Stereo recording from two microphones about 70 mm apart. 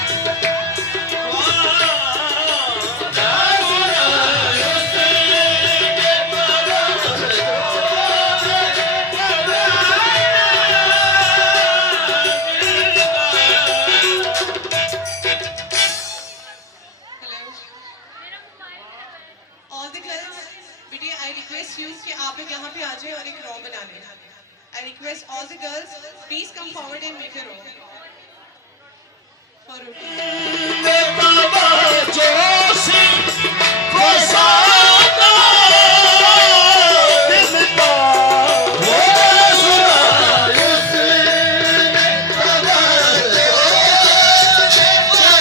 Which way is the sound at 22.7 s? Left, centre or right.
Left.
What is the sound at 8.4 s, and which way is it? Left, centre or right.
Music, centre.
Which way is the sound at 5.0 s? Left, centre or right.
Centre.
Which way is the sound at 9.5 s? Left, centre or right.
Left.